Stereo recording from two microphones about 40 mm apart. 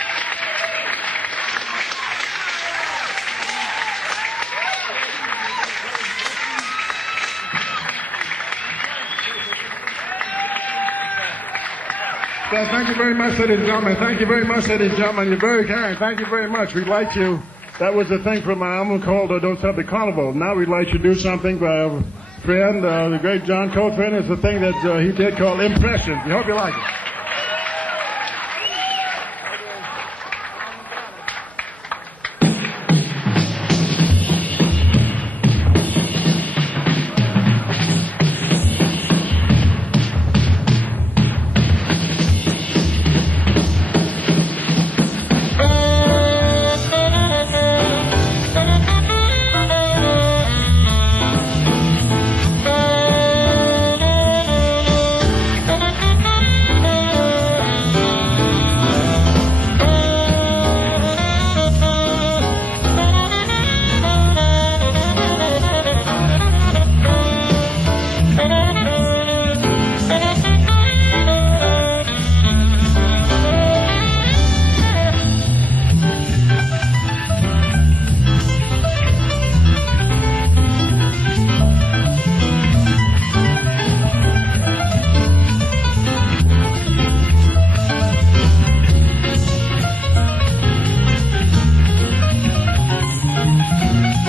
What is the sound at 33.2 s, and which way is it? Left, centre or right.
Music, left.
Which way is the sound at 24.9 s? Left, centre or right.
Left.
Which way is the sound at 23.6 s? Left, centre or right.
Left.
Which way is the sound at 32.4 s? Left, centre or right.
Left.